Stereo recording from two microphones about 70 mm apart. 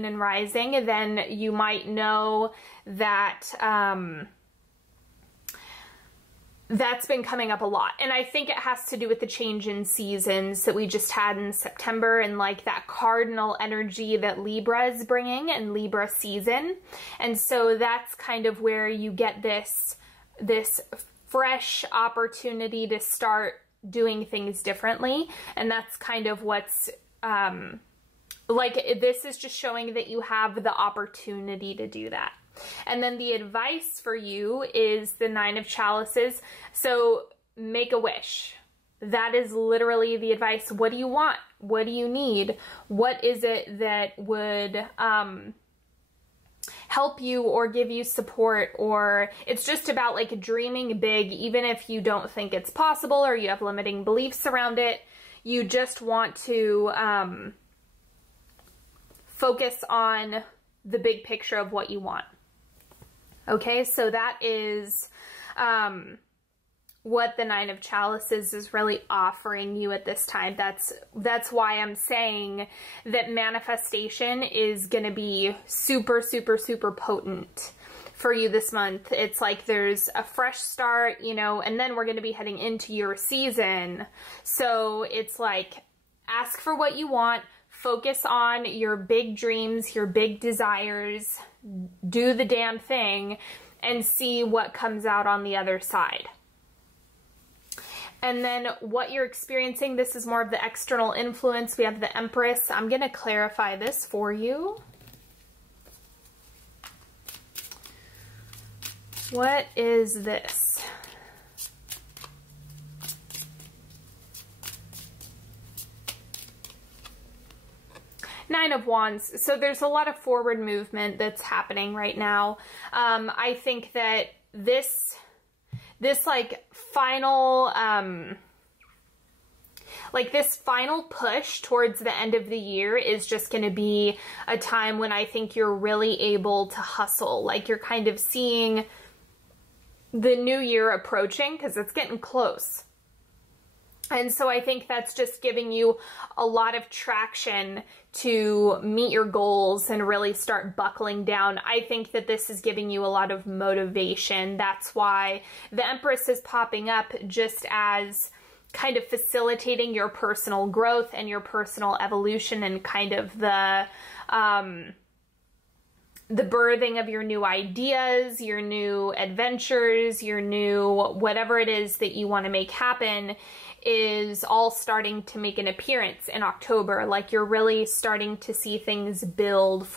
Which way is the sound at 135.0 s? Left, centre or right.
Left.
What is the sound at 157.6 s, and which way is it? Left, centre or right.
A woman's voice, left.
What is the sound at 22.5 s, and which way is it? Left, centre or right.
A woman's voice, left.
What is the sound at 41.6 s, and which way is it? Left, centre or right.
Speech, left.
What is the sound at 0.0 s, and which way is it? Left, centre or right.
A woman's voice, left.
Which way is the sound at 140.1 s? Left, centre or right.
Left.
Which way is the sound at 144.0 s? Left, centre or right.
Left.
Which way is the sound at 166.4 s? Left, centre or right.
Left.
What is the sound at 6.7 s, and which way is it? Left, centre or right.
A woman's voice, left.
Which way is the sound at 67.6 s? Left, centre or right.
Left.